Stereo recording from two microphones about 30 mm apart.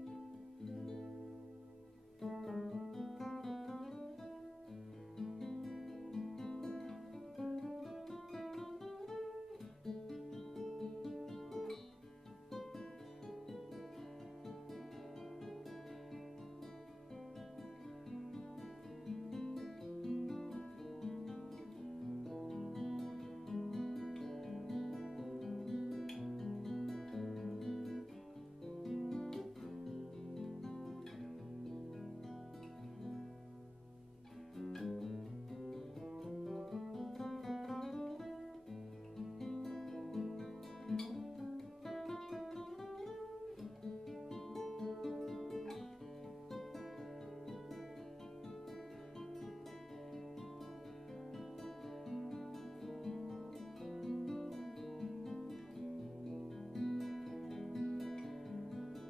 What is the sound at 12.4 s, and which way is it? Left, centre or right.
Music, centre.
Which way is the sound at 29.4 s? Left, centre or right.
Centre.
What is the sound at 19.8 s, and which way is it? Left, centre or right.
Guitar, centre.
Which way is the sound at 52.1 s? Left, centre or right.
Centre.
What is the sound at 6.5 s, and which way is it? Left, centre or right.
Music, centre.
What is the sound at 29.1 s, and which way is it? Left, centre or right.
Guitar, centre.